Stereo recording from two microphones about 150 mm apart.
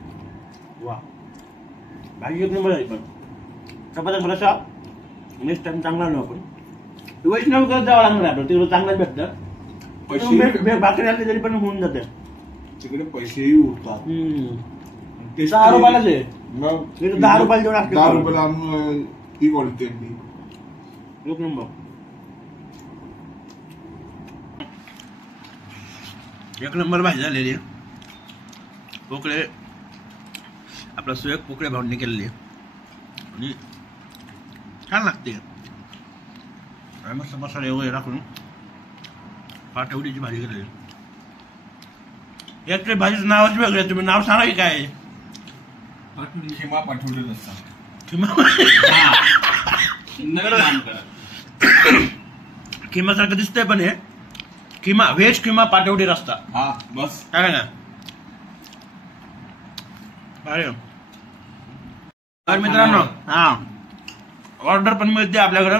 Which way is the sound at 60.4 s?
5° right (ahead or behind).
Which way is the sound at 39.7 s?
5° right (ahead or behind).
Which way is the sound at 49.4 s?
15° right (ahead or behind).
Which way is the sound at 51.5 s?
10° right (ahead or behind).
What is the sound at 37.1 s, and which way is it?
A man's voice, 15° right (ahead or behind).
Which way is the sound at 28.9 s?
5° right (ahead or behind).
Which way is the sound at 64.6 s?
10° right (ahead or behind).